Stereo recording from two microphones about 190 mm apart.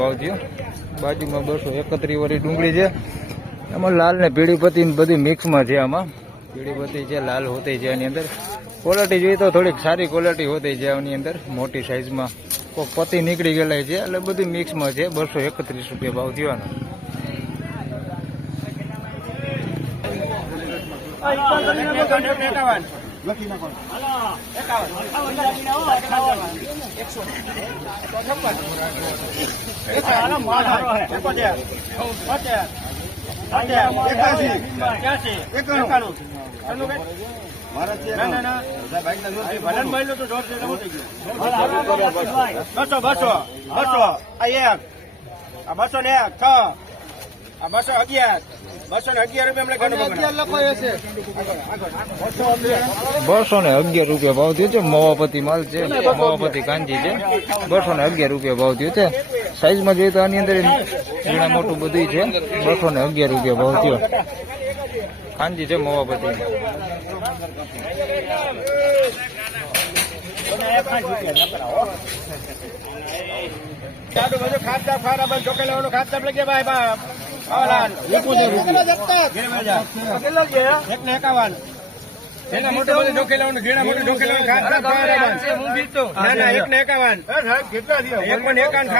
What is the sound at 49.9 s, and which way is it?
Speech, 35° right (ahead or behind).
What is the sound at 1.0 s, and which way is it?
Speech, 10° right (ahead or behind).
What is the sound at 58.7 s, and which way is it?
Speech, 25° right (ahead or behind).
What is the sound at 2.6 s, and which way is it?
Speech, 15° right (ahead or behind).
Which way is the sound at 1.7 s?
30° right (ahead or behind).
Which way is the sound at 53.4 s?
30° right (ahead or behind).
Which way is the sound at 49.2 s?
65° right (ahead or behind).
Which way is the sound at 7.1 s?
Centre (ahead or behind).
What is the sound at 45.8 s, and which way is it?
A man's voice, 15° right (ahead or behind).